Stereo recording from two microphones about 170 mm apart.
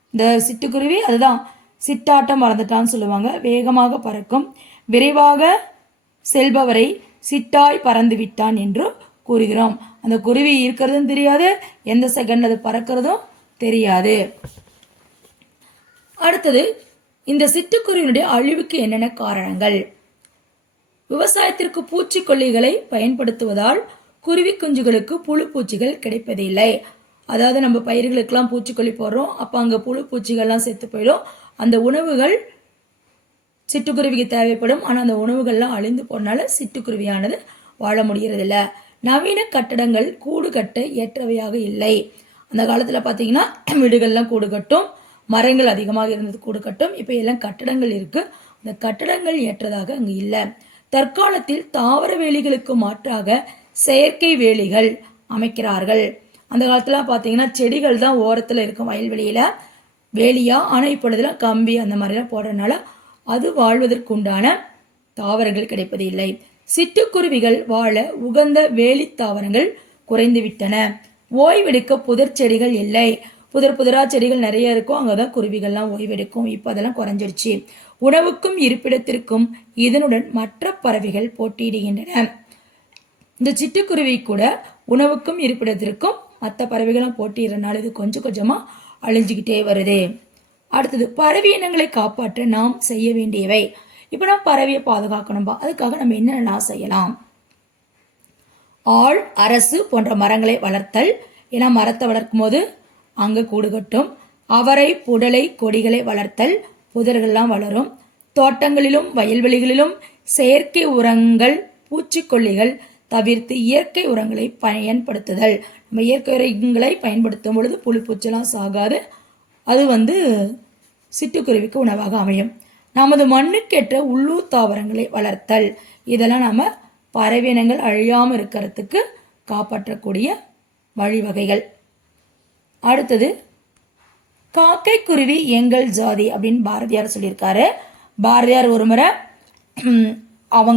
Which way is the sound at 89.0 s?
40° right (ahead or behind).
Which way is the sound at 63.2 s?
55° right (ahead or behind).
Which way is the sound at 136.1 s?
55° right (ahead or behind).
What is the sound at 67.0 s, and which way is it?
A woman's voice, 55° right (ahead or behind).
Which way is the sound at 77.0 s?
70° right (ahead or behind).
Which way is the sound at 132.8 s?
50° right (ahead or behind).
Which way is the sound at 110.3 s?
40° right (ahead or behind).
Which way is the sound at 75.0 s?
40° right (ahead or behind).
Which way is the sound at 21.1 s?
55° right (ahead or behind).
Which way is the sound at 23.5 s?
60° right (ahead or behind).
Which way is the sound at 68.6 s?
55° right (ahead or behind).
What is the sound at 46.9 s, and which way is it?
A woman's voice, 45° right (ahead or behind).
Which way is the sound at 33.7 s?
55° right (ahead or behind).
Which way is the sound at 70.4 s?
50° right (ahead or behind).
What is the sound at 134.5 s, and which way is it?
A woman's voice, 55° right (ahead or behind).